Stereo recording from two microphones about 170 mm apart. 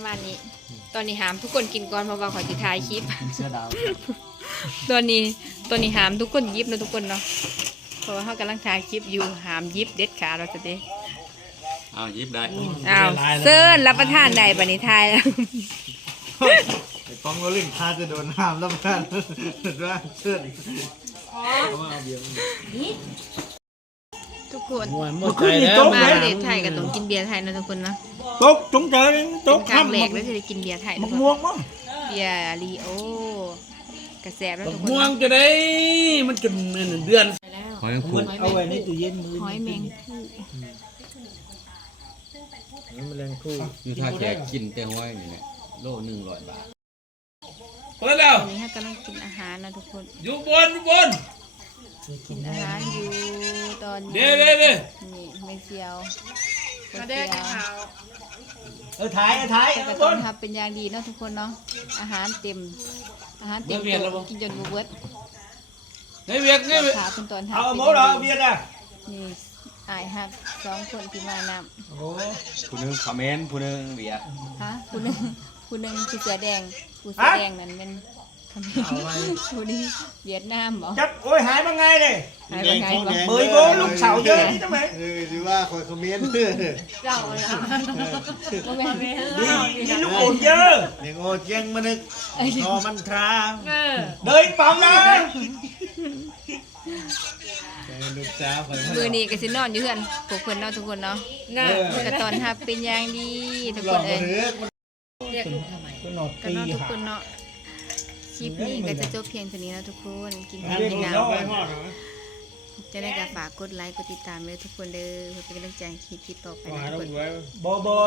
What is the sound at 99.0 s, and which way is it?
A woman's voice, 5° left (ahead or behind).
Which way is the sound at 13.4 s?
15° right (ahead or behind).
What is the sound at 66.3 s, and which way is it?
Speech, 30° right (ahead or behind).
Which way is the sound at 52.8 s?
45° right (ahead or behind).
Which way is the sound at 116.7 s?
70° right (ahead or behind).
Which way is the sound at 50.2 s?
90° right.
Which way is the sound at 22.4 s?
15° right (ahead or behind).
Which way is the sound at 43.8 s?
60° right (ahead or behind).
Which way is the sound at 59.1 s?
45° right (ahead or behind).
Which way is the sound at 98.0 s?
90° right.